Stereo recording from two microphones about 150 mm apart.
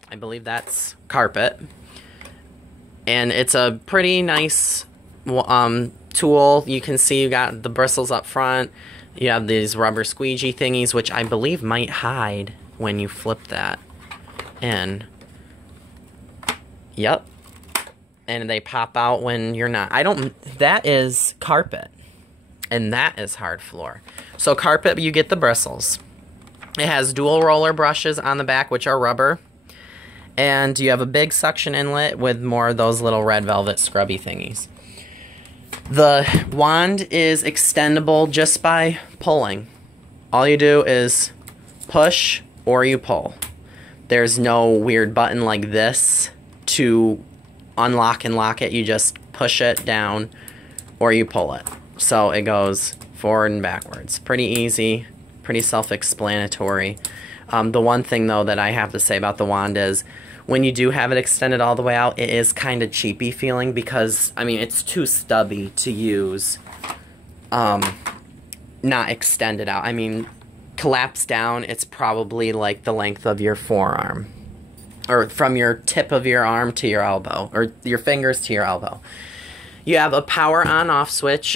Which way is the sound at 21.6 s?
35° right (ahead or behind).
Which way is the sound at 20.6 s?
35° right (ahead or behind).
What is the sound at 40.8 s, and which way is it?
Speech, 5° right (ahead or behind).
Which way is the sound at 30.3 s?
20° right (ahead or behind).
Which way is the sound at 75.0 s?
20° right (ahead or behind).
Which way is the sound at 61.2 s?
Centre (ahead or behind).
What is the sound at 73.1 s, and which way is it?
Speech, 20° right (ahead or behind).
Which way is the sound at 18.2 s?
5° left (ahead or behind).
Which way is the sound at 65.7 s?
15° right (ahead or behind).